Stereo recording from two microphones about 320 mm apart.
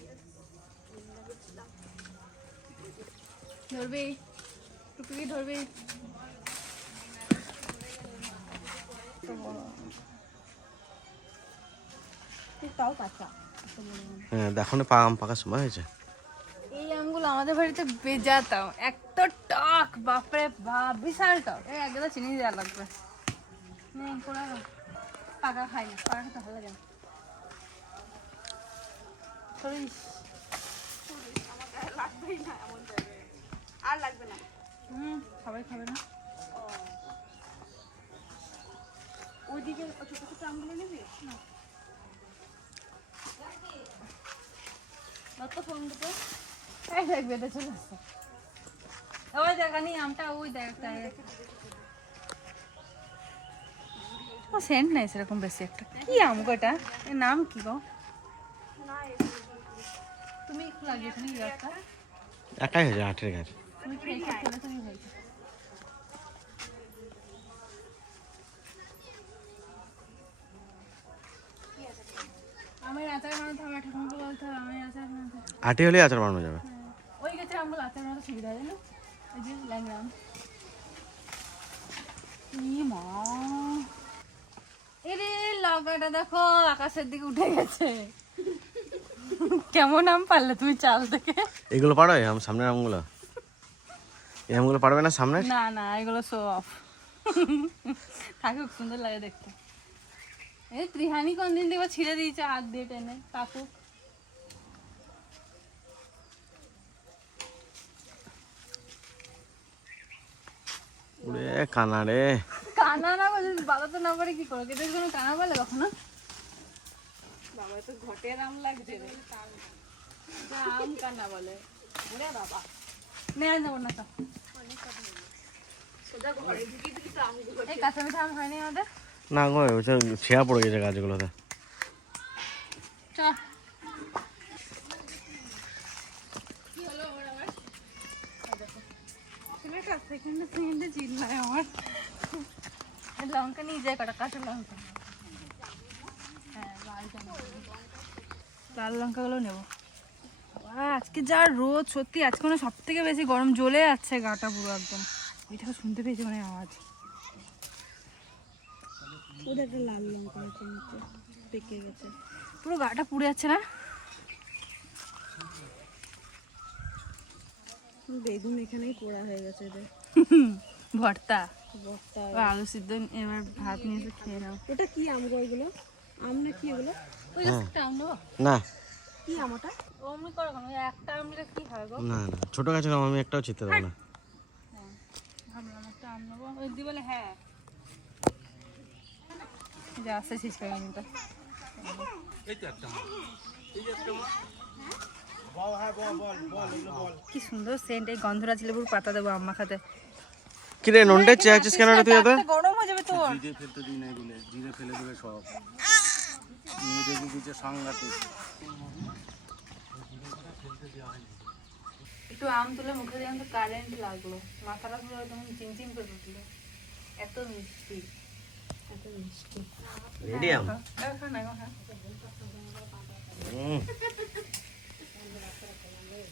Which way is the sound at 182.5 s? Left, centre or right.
Centre.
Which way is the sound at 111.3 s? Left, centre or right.
Centre.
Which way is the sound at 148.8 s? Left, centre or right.
Centre.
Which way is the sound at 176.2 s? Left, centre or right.
Left.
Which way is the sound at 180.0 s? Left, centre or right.
Centre.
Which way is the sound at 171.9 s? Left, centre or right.
Left.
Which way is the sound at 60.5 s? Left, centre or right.
Centre.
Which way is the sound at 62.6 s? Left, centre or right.
Centre.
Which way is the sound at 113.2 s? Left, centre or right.
Centre.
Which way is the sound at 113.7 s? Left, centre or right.
Centre.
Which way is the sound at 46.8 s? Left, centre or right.
Centre.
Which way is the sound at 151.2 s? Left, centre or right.
Centre.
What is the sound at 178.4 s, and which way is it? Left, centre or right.
Speech, centre.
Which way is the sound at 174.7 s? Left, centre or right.
Left.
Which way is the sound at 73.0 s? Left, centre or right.
Centre.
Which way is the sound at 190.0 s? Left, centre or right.
Centre.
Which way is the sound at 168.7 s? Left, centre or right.
Left.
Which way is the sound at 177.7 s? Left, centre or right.
Centre.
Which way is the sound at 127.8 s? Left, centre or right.
Centre.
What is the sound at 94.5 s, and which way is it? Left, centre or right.
Speech, centre.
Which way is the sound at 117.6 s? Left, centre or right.
Right.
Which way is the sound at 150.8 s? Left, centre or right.
Centre.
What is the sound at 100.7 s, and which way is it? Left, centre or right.
Speech, centre.